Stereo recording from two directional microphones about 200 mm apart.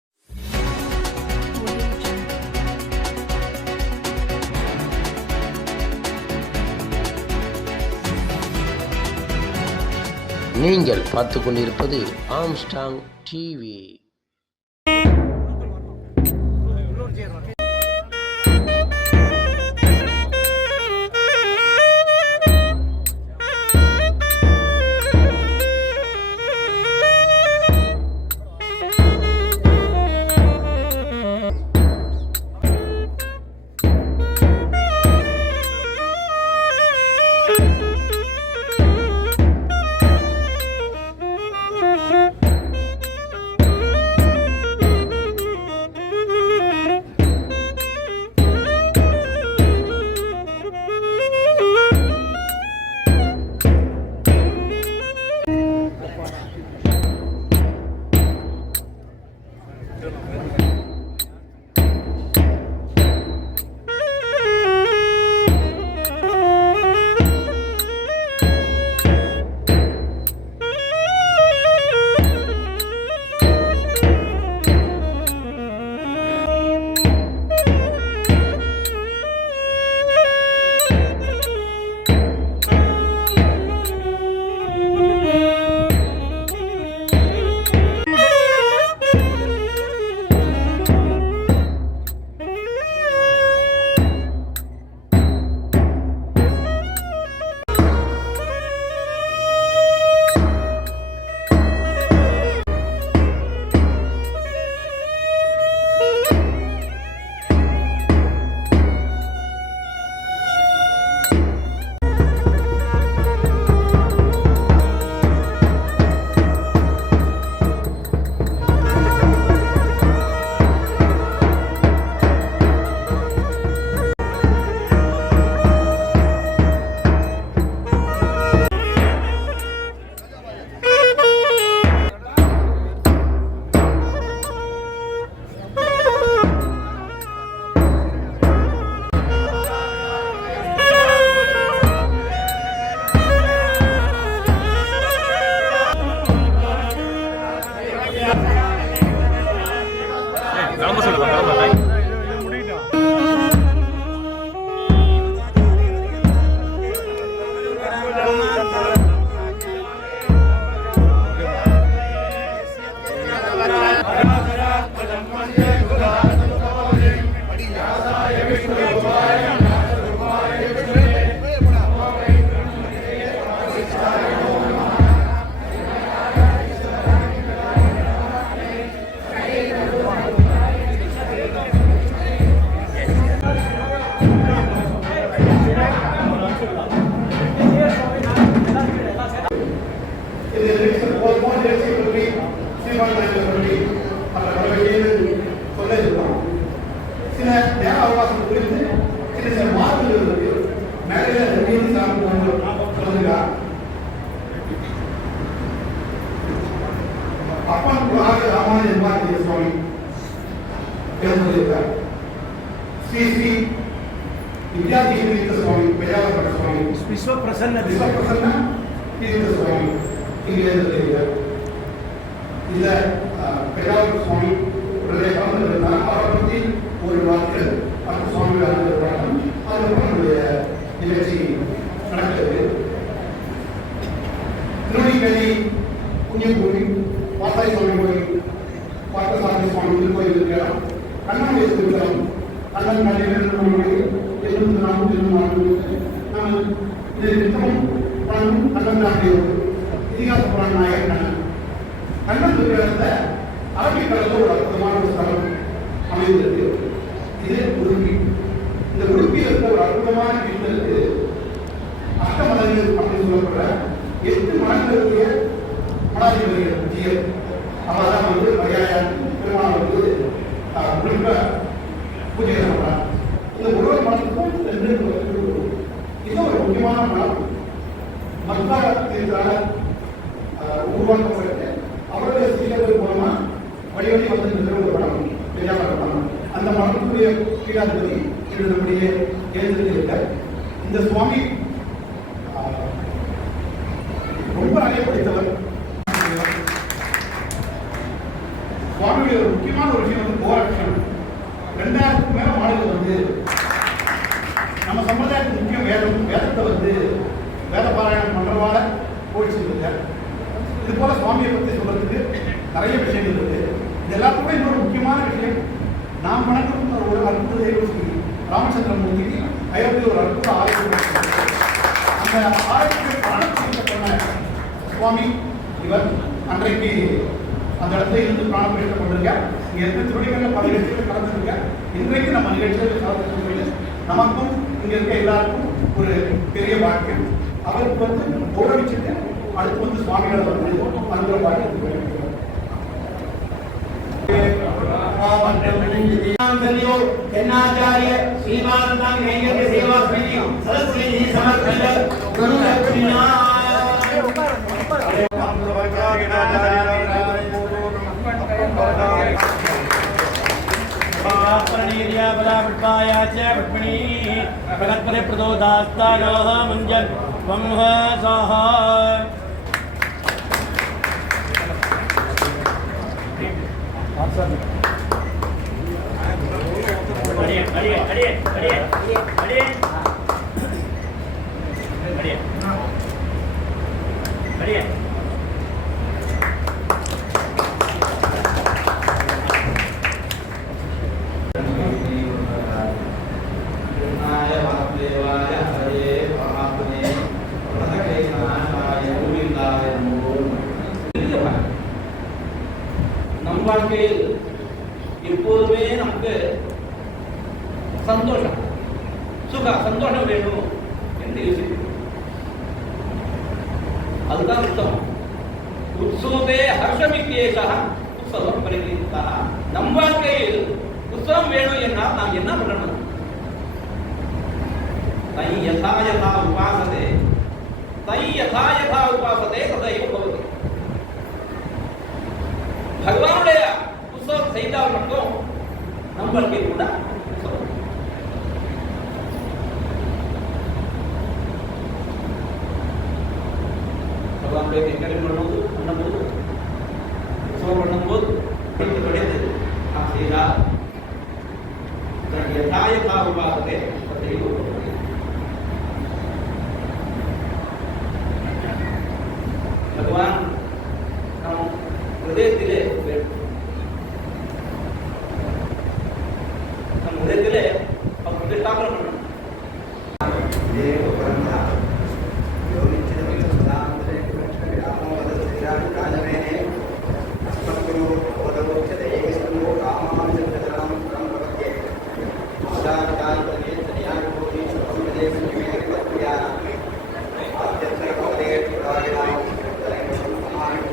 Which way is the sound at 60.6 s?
35° left (ahead or behind).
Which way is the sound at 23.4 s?
60° left (ahead or behind).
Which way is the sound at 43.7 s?
60° left (ahead or behind).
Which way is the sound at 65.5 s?
50° left (ahead or behind).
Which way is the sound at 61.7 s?
30° left (ahead or behind).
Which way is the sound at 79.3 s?
45° left (ahead or behind).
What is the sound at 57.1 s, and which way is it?
Music, 35° left (ahead or behind).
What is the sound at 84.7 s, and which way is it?
Music, 55° left (ahead or behind).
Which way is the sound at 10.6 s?
Centre (ahead or behind).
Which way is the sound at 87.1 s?
60° left (ahead or behind).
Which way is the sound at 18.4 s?
55° left (ahead or behind).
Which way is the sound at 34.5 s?
60° left (ahead or behind).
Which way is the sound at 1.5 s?
Centre (ahead or behind).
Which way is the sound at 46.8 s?
60° left (ahead or behind).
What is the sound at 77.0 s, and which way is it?
Music, 35° left (ahead or behind).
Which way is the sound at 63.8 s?
55° left (ahead or behind).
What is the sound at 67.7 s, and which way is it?
Music, 55° left (ahead or behind).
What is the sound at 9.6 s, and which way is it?
Music, centre (ahead or behind).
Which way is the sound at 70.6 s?
65° left (ahead or behind).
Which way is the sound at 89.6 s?
60° left (ahead or behind).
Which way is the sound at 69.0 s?
35° left (ahead or behind).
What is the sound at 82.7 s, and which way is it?
Music, 50° left (ahead or behind).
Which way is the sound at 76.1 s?
60° left (ahead or behind).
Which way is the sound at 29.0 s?
55° left (ahead or behind).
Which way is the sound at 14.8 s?
45° left (ahead or behind).